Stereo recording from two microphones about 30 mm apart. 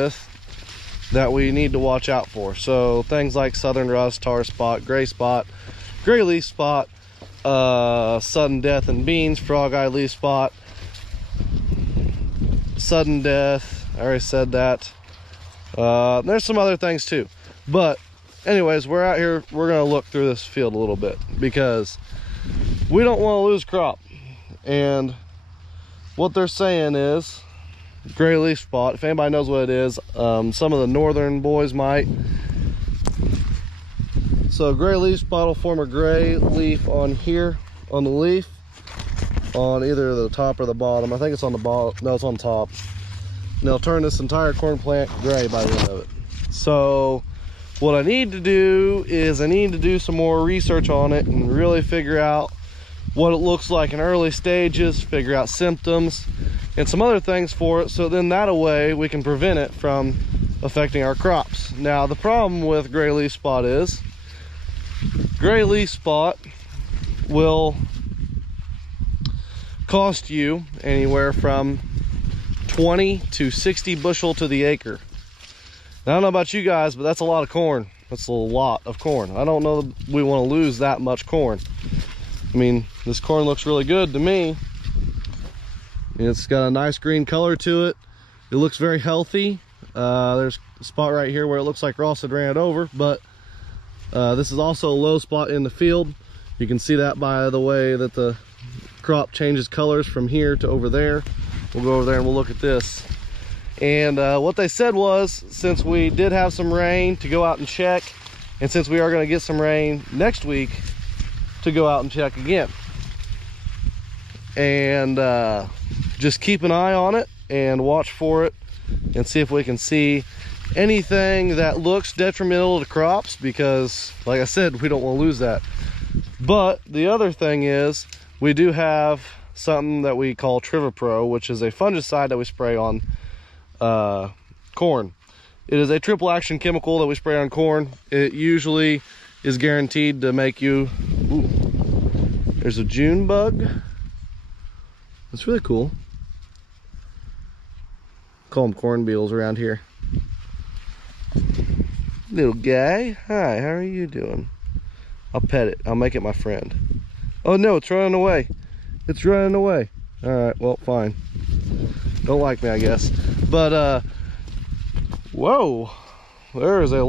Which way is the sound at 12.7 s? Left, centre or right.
Left.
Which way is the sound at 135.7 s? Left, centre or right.
Left.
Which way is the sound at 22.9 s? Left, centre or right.
Left.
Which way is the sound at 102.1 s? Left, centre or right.
Left.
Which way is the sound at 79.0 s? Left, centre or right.
Centre.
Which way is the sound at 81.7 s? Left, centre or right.
Centre.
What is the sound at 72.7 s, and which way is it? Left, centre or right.
Speech, left.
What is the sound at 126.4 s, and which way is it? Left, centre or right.
Speech, left.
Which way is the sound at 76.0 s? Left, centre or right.
Left.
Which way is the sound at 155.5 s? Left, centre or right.
Left.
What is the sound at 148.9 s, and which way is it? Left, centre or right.
Speech, left.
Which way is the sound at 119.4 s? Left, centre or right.
Centre.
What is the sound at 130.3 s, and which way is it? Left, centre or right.
Speech, left.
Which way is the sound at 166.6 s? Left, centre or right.
Left.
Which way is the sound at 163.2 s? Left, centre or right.
Centre.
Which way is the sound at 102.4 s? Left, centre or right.
Left.